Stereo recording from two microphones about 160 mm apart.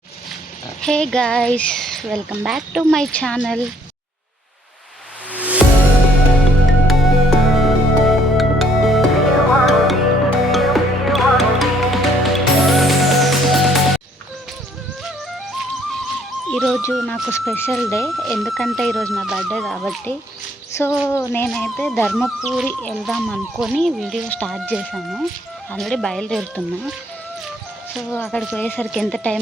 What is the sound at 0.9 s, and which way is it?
Speech, 5° left (ahead or behind).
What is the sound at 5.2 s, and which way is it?
Music, 10° right (ahead or behind).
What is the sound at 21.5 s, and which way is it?
Speech, 5° left (ahead or behind).